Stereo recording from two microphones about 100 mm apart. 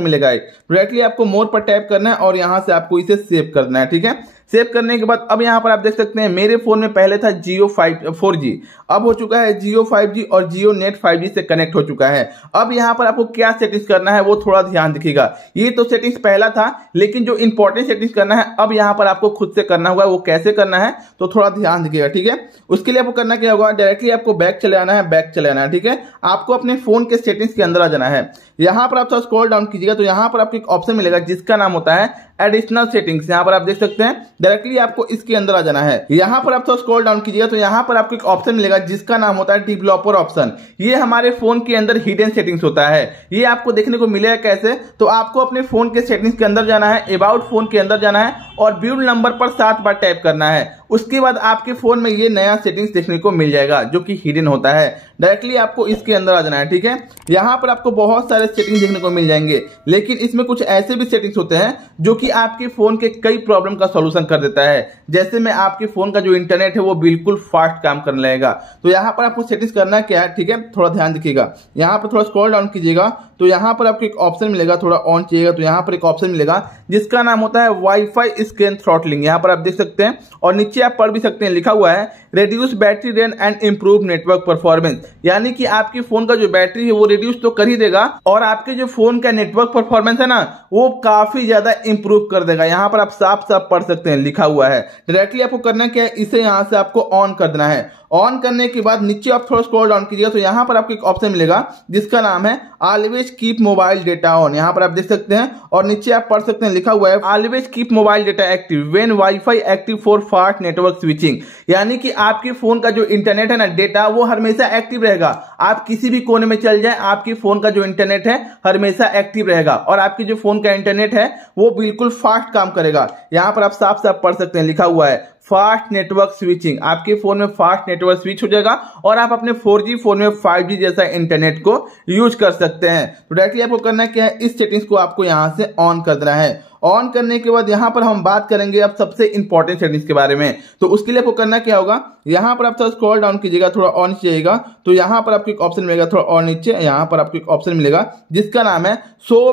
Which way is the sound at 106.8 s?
45° right (ahead or behind).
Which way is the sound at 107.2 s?
20° right (ahead or behind).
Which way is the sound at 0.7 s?
65° right (ahead or behind).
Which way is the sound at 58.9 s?
40° right (ahead or behind).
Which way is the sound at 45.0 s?
35° right (ahead or behind).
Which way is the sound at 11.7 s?
35° right (ahead or behind).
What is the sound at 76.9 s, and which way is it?
Speech, 25° right (ahead or behind).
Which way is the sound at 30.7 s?
35° right (ahead or behind).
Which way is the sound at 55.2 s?
50° right (ahead or behind).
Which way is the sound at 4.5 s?
25° right (ahead or behind).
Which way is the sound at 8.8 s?
45° right (ahead or behind).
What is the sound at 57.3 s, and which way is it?
Speech, 50° right (ahead or behind).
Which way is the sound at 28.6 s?
50° right (ahead or behind).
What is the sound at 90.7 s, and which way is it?
A man's voice, 30° right (ahead or behind).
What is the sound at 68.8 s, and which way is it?
Speech, 45° right (ahead or behind).